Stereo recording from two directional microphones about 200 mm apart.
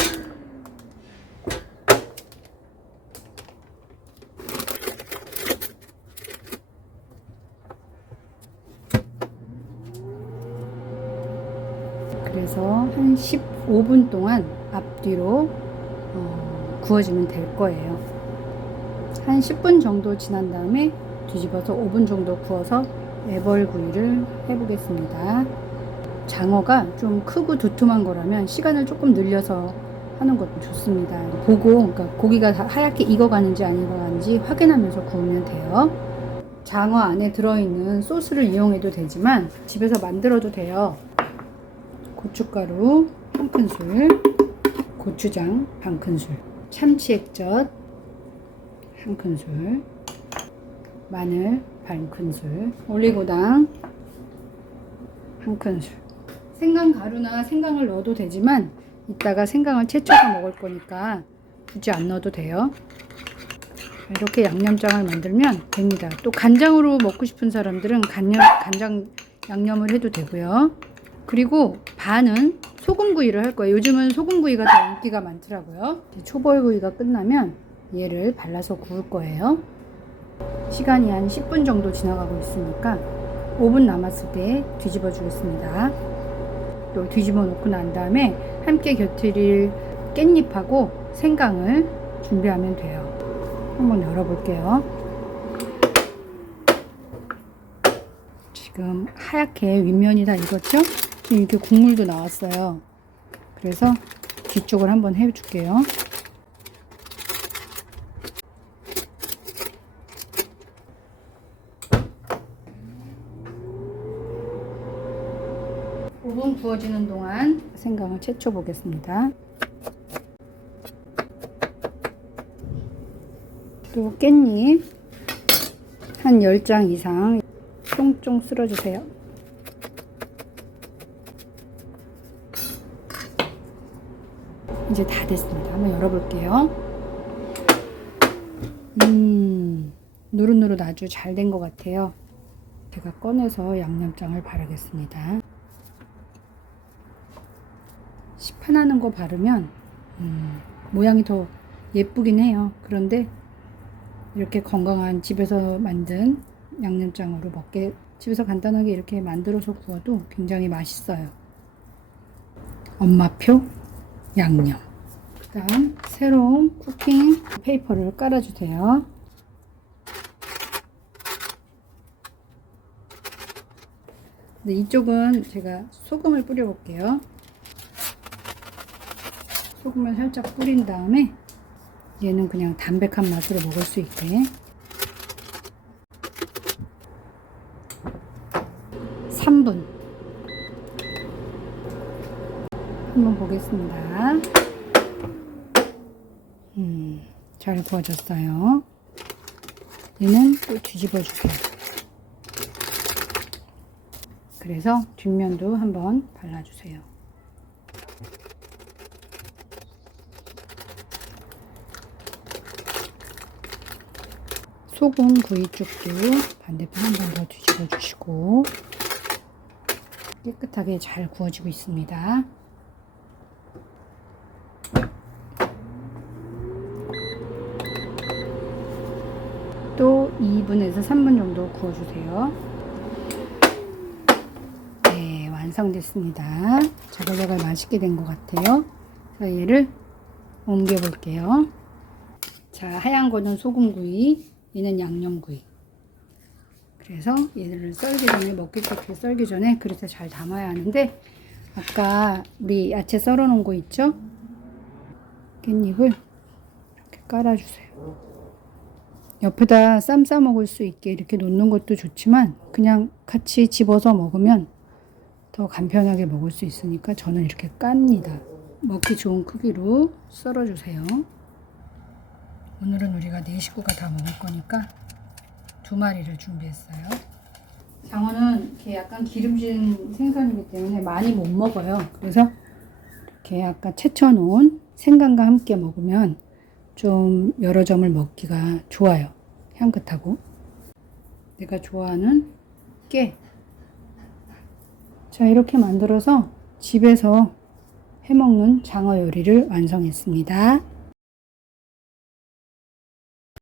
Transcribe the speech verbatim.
그래서 한 십오 분 동안 앞뒤로 어, 구워주면 될 거예요. 한 십 분 정도 지난 다음에 뒤집어서 오 분 정도 구워서 애벌구이를 해보겠습니다. 장어가 좀 크고 두툼한 거라면 시간을 조금 늘려서 하는 것도 좋습니다. 보고 그러니까 고기가 다 하얗게 익어가는지 안 익어가는지 확인하면서 구우면 돼요. 장어 안에 들어있는 소스를 이용해도 되지만 집에서 만들어도 돼요. 고춧가루 한 큰술, 고추장 반 큰술, 참치 액젓 한 큰술, 마늘 반 큰술, 올리고당 한 큰술. 생강 가루나 생강을 넣어도 되지만 이따가 생강을 채쳐서 먹을 거니까 굳이 안 넣어도 돼요. 이렇게 양념장을 만들면 됩니다. 또 간장으로 먹고 싶은 사람들은 간장, 간장 양념을 해도 되고요. 그리고 반은 소금구이를 할 거예요. 요즘은 소금구이가 더 인기가 많더라고요. 초벌구이가 끝나면 얘를 발라서 구울 거예요. 시간이 한 십 분 정도 지나가고 있으니까 오 분 남았을 때 뒤집어 주겠습니다. 또 뒤집어 놓고 난 다음에 함께 곁들일 깻잎하고 생강을 준비하면 돼요. 한번 열어볼게요. 지금 하얗게 윗면이 다 익었죠? 지금 이렇게 국물도 나왔어요. 그래서 뒤쪽을 한번 해줄게요. 오 분 구워지는 동안 생강을 채쳐 보겠습니다. 또 깻잎 한 열 장 이상 쫑쫑 쓸어주세요. 이제 다 됐습니다. 한번 열어볼게요. 음, 노릇노릇 아주 잘 된 것 같아요. 제가 꺼내서 양념장을 바르겠습니다. 시판하는 거 바르면 음, 모양이 더 예쁘긴 해요. 그런데 이렇게 건강한 집에서 만든 양념장으로 먹게, 집에서 간단하게 이렇게 만들어서 구워도 굉장히 맛있어요. 엄마표 양념. 그 다음 새로운 쿠킹 페이퍼를 깔아주세요. 이쪽은 제가 소금을 뿌려 볼게요. 소금을 살짝 뿌린 다음에 얘는 그냥 담백한 맛으로 먹을 수 있게 삼 분 한번 보겠습니다. 음, 잘 구워졌어요. 얘는 또 뒤집어 줄게요. 그래서 뒷면도 한번 발라주세요. 소금 구이 쪽도 반대편 한 번 더 뒤집어 주시고 깨끗하게 잘 구워지고 있습니다. 또 이 분에서 삼 분 정도 구워주세요. 네, 완성됐습니다. 자글자글 맛있게 된 것 같아요. 자, 얘를 옮겨 볼게요. 자, 하얀 거는 소금구이, 얘는 양념구이. 그래서 얘를 썰기 전에, 먹기 좋게 썰기 전에 그릇에 잘 담아야 하는데, 아까 우리 야채 썰어 놓은 거 있죠? 깻잎을 이렇게 깔아주세요. 옆에다 쌈 싸 먹을 수 있게 이렇게 놓는 것도 좋지만 그냥 같이 집어서 먹으면 더 간편하게 먹을 수 있으니까 저는 이렇게 깝니다. 먹기 좋은 크기로 썰어주세요. 오늘은 우리가 네 식구가 다 먹을 거니까 두 마리를 준비했어요. 장어는 이렇게 약간 기름진 생선이기 때문에 많이 못 먹어요. 그래서 이렇게 아까 채쳐놓은 생강과 함께 먹으면 좀 여러 점을 먹기가 좋아요. 향긋하고. 내가 좋아하는 깨. 자, 이렇게 만들어서 집에서 해먹는 장어 요리를 완성했습니다.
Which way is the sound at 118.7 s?
10° left (ahead or behind).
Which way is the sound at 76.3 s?
15° left (ahead or behind).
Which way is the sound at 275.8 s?
55° left (ahead or behind).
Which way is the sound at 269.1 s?
50° left (ahead or behind).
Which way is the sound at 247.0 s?
40° left (ahead or behind).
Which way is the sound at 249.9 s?
10° left (ahead or behind).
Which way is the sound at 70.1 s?
5° left (ahead or behind).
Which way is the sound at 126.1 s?
10° left (ahead or behind).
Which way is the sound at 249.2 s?
65° left (ahead or behind).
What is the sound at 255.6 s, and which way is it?
Speech, 35° right (ahead or behind).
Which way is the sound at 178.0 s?
Centre (ahead or behind).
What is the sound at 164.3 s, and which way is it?
Speech, 50° right (ahead or behind).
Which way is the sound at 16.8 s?
15° right (ahead or behind).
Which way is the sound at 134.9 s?
30° right (ahead or behind).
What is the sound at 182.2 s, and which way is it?
Speech, 35° right (ahead or behind).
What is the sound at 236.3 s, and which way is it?
A woman's voice, 20° right (ahead or behind).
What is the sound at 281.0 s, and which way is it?
Speech, 15° right (ahead or behind).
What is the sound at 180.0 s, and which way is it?
Speech, 50° right (ahead or behind).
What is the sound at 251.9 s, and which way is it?
A woman's voice, 25° right (ahead or behind).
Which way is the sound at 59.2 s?
Centre (ahead or behind).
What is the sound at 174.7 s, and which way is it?
Speech, 55° right (ahead or behind).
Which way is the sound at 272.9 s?
55° left (ahead or behind).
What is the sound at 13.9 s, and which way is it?
Speech, 20° right (ahead or behind).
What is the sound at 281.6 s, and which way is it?
A woman's voice, 25° right (ahead or behind).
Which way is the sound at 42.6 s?
30° right (ahead or behind).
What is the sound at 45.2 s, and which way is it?
A woman's voice, 35° left (ahead or behind).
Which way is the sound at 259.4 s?
40° right (ahead or behind).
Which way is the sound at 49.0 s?
35° left (ahead or behind).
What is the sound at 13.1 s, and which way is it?
Speech, 35° right (ahead or behind).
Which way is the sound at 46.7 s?
40° left (ahead or behind).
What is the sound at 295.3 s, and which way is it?
A woman's voice, 45° right (ahead or behind).